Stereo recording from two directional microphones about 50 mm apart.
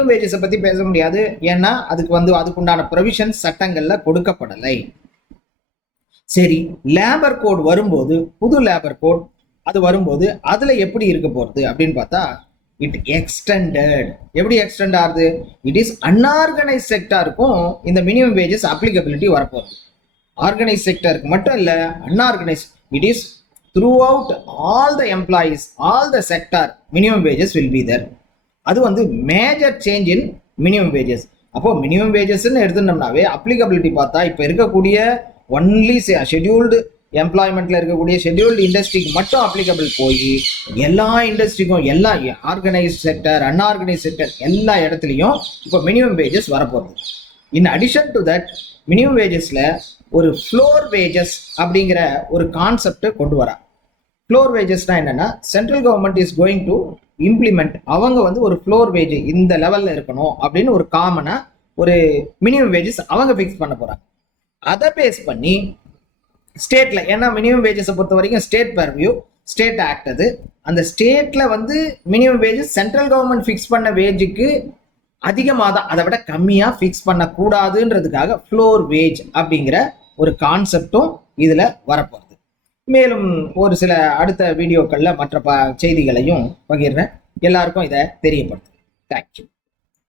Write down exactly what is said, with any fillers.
வேஜஸை பற்றி பேச முடியாது, ஏன்னா அதுக்கு வந்து அதுக்குண்டான ப்ரொவிஷன் சட்டங்களில் கொடுக்கப்படலை. சரி, லேபர் கோட் வரும்போது, புது லேபர் கோட் அது வரும்போது அதில் எப்படி இருக்க போகிறது அப்படின்னு பார்த்தா, இட் எக்ஸ்டெண்டட். எப்படி எக்ஸ்டெண்ட் ஆகுது? இட் இஸ் அன்ஆர்கனைஸ் செக்டாருக்கும் இந்த மினிமம் வேஜஸ் அப்ளிகபிலிட்டி வரப்போகுது. ஆர்கனைஸ் செக்டருக்கு மட்டும் இல்லை, unorganise, it is through out all the employees, all the sector minimum wages will be there. அது வந்து major change in minimum wages. அப்போ minimum வேஜஸ்ன்னு எடுத்துட்டோம்னாவே applicability பார்த்தா இப்போ இருக்கக்கூடிய ஒன்லி ஷெட்யூல்டு எம்ப்ளாய்மெண்ட்டில் இருக்கக்கூடிய ஷெட்யூல்டு இண்டஸ்ட்ரிக்கு மட்டும் அப்ளிகபிள் போய் எல்லா இண்டஸ்ட்ரிக்கும், எல்லா ஆர்கனைஸ் செக்டர், அன்ஆர்கனைஸ் செக்டர் எல்லா இடத்துலையும் இப்போ மினிமம் வேஜஸ் வரப்போகுது. In addition to that, minimum வேஜஸில் ஒரு ஃப்ளோர் வேஜஸ் அப்படிங்கிற ஒரு கான்செப்டை கொண்டு வரா. ஃப்ளோர் வேஜஸ்னால் என்னென்னா, central government is going to implement, அவங்க வந்து ஒரு ஃப்ளோர் வேஜ் இந்த லெவலில் இருக்கணும் அப்படின்னு ஒரு காமனாக ஒரு மினிமம் வேஜஸ் அவங்க ஃபிக்ஸ் பண்ண போகிறாங்க. அதை பேஸ் பண்ணி ஸ்டேட்டில், ஏன்னா மினிமம் வேஜஸை பொறுத்த வரைக்கும் ஸ்டேட் பர்வியூ, ஸ்டேட் ஆக்ட் அது, அந்த ஸ்டேட்டில் வந்து minimum wages central government fix பண்ண வேஜுக்கு அதிகமாக தான், அதை விட கம்மியாக ஃபிக்ஸ் பண்ணக்கூடாதுன்றதுக்காக ஃப்ளோர் வேஜ் அப்படிங்கிற ஒரு கான்செப்டும் இதில் வரப்போகுது. மேலும் ஒரு சில அடுத்த வீடியோக்களில் மற்ற ப செய்திகளையும் பகிர்றேன். எல்லாருக்கும் இதை தெரியப்படுத்தும். தேங்க்யூ.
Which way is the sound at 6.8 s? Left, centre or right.
Left.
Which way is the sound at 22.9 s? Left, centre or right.
Left.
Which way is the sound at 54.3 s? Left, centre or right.
Left.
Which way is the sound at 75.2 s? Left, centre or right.
Left.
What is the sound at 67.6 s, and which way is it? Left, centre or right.
Speech, left.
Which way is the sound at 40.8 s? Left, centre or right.
Left.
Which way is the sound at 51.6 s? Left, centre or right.
Left.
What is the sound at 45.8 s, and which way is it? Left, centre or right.
Speech, left.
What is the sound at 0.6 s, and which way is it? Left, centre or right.
Speech, left.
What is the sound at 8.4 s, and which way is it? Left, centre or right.
Speech, left.